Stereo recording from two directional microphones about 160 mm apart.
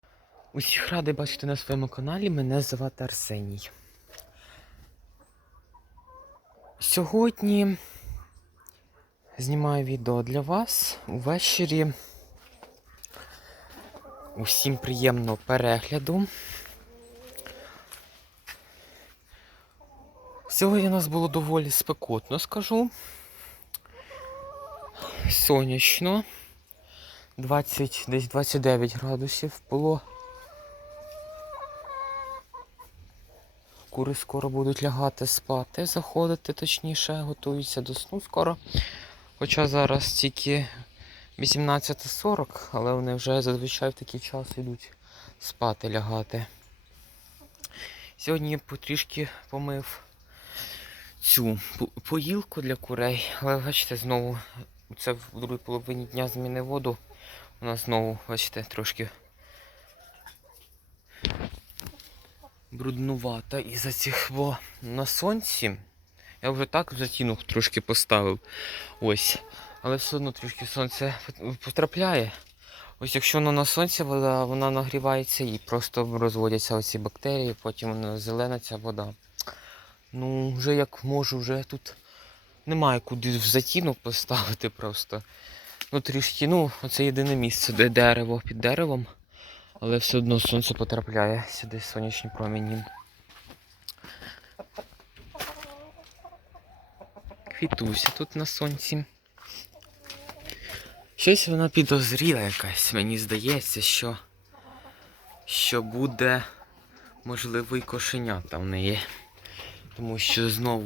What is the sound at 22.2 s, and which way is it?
Speech, 30° right (ahead or behind).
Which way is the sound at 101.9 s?
20° right (ahead or behind).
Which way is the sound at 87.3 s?
5° right (ahead or behind).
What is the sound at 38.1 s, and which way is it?
Speech, 10° left (ahead or behind).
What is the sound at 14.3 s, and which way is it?
Speech, 5° right (ahead or behind).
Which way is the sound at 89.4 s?
50° right (ahead or behind).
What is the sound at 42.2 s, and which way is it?
Speech, 20° left (ahead or behind).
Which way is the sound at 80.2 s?
10° right (ahead or behind).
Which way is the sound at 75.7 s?
5° right (ahead or behind).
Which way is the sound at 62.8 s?
10° right (ahead or behind).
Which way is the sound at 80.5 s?
30° right (ahead or behind).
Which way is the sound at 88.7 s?
25° right (ahead or behind).